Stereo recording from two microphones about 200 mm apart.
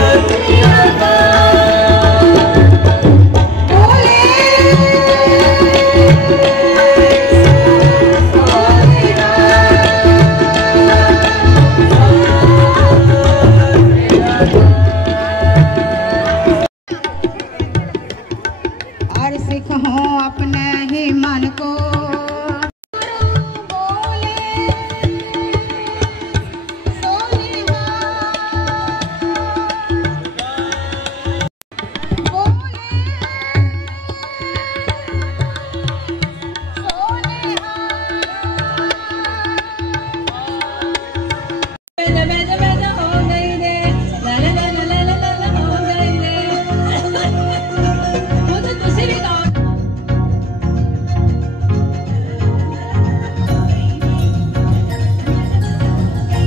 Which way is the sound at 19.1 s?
45° left (ahead or behind).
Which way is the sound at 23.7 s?
40° right (ahead or behind).